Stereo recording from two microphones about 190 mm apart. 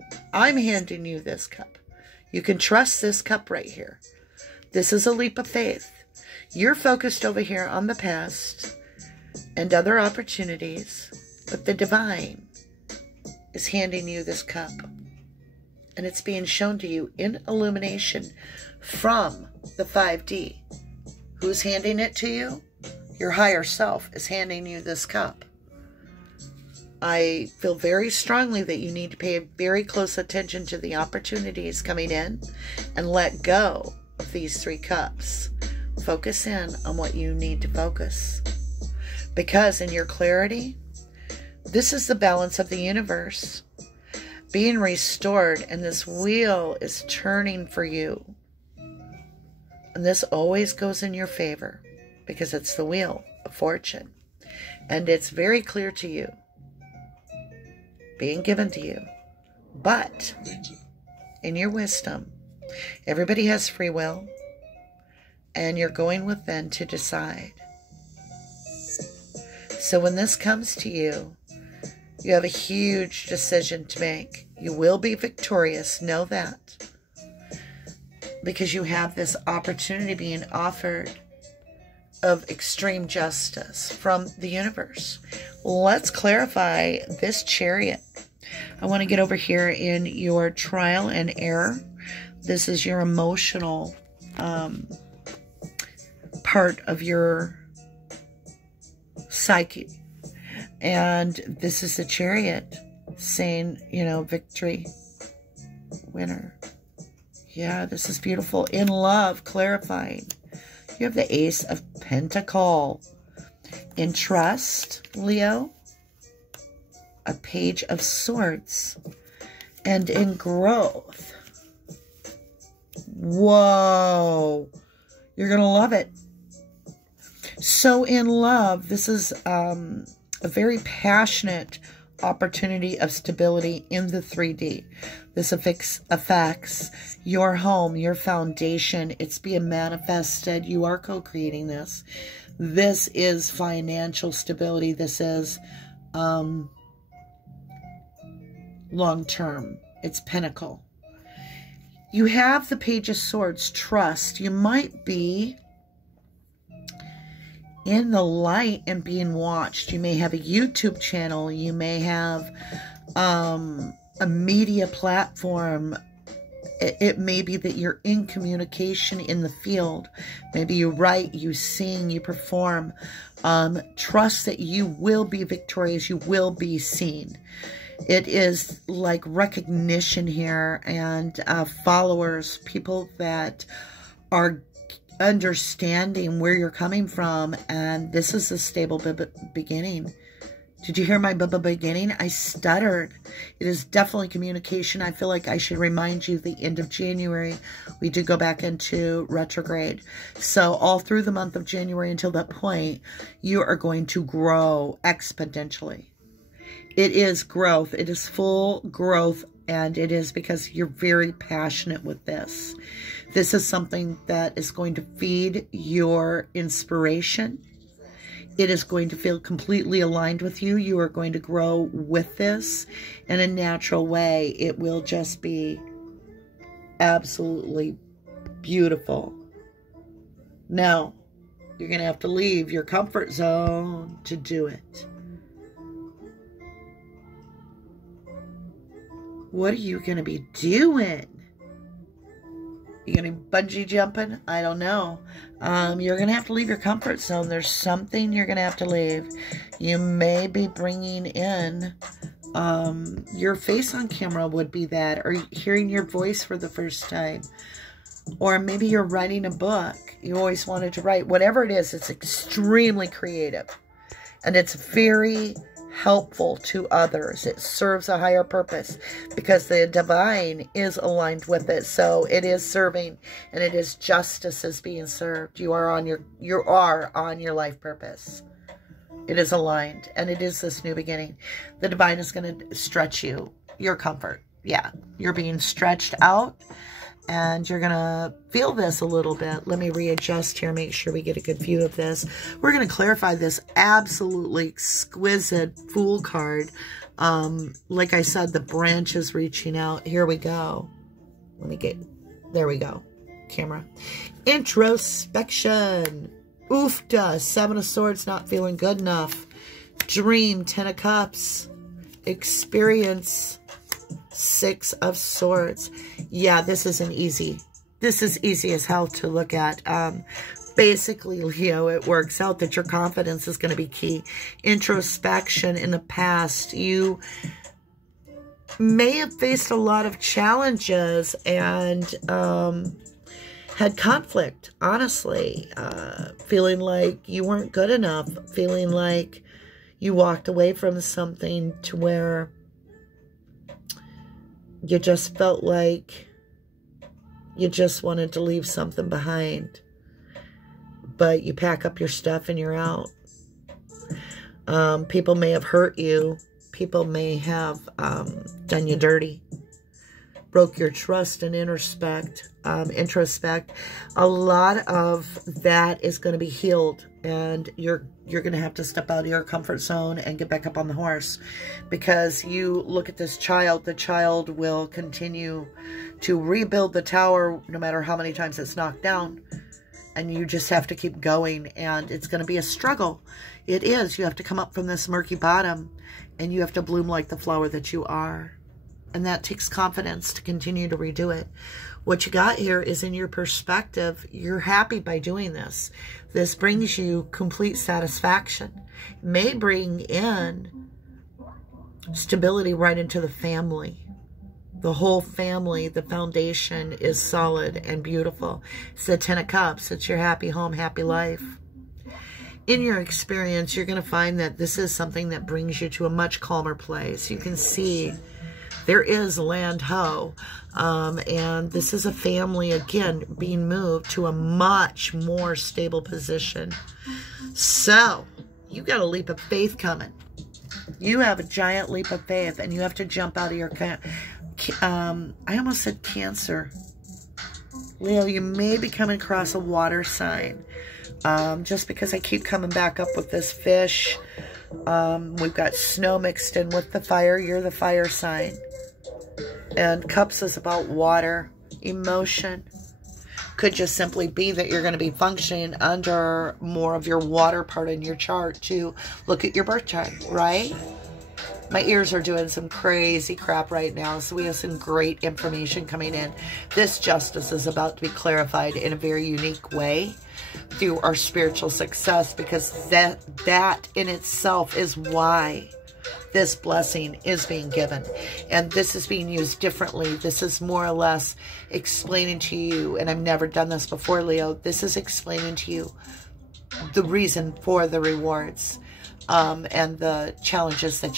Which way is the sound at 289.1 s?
5° left (ahead or behind).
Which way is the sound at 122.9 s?
60° left (ahead or behind).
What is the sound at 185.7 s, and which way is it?
Speech, 65° left (ahead or behind).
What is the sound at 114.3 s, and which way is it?
Speech, centre (ahead or behind).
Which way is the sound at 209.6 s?
70° left (ahead or behind).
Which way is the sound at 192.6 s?
10° left (ahead or behind).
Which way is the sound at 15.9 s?
5° right (ahead or behind).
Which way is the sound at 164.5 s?
60° left (ahead or behind).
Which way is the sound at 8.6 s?
65° left (ahead or behind).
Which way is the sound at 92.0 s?
5° left (ahead or behind).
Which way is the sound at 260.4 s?
20° left (ahead or behind).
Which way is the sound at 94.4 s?
Centre (ahead or behind).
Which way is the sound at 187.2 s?
70° left (ahead or behind).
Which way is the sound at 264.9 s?
65° left (ahead or behind).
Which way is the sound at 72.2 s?
5° right (ahead or behind).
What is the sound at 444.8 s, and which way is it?
Speech, 5° left (ahead or behind).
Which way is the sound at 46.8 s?
Centre (ahead or behind).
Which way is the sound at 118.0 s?
60° left (ahead or behind).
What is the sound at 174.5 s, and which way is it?
Speech, 70° left (ahead or behind).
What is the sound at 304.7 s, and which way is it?
Speech, 15° left (ahead or behind).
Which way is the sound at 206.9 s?
75° left (ahead or behind).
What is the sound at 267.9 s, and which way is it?
Speech, 5° left (ahead or behind).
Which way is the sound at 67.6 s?
65° left (ahead or behind).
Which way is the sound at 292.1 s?
15° left (ahead or behind).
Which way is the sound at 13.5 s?
5° right (ahead or behind).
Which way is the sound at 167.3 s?
65° left (ahead or behind).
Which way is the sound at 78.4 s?
5° right (ahead or behind).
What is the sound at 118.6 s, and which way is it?
Beatboxing, 55° left (ahead or behind).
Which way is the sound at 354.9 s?
Centre (ahead or behind).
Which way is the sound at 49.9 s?
5° right (ahead or behind).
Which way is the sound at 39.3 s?
5° right (ahead or behind).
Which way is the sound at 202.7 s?
70° left (ahead or behind).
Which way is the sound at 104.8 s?
60° left (ahead or behind).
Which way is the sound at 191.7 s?
65° left (ahead or behind).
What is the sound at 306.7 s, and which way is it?
Speech, 15° left (ahead or behind).